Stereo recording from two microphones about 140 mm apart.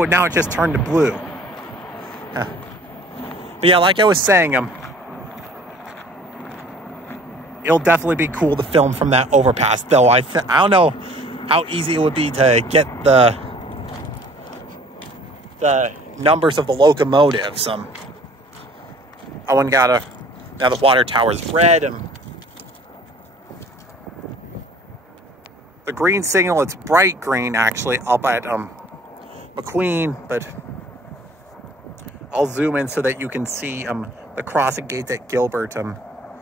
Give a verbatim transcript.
But now it just turned to blue. Huh. But yeah, like I was saying, um, it'll definitely be cool to film from that overpass. Though I, th I don't know how easy it would be to get the the numbers of the locomotives. Um, I wouldn't gotta. Now the water tower's red, and the green signal. It's bright green actually up at um. McQueen, but I'll zoom in so that you can see um the crossing gates at Gilbert. Um,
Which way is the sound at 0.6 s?
5° right (ahead or behind).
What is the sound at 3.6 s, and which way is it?
Speech, 40° right (ahead or behind).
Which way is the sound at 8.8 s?
55° right (ahead or behind).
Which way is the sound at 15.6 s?
55° right (ahead or behind).